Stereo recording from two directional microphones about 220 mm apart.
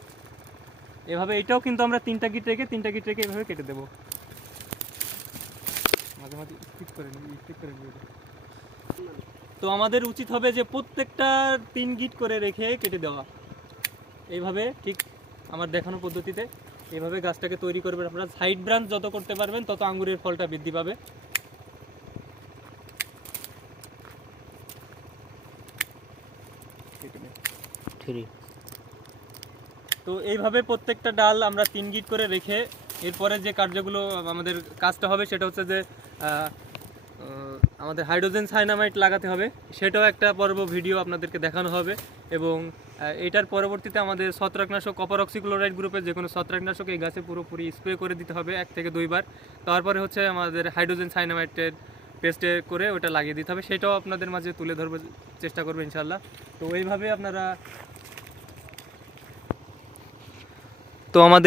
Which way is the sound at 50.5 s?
5° right (ahead or behind).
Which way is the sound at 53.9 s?
20° right (ahead or behind).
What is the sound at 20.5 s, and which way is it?
Speech, 20° right (ahead or behind).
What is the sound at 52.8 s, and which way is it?
Speech, 5° right (ahead or behind).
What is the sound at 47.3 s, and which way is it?
Speech, 5° right (ahead or behind).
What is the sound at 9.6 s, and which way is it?
Speech, 20° right (ahead or behind).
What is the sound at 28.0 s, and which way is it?
Speech, 5° right (ahead or behind).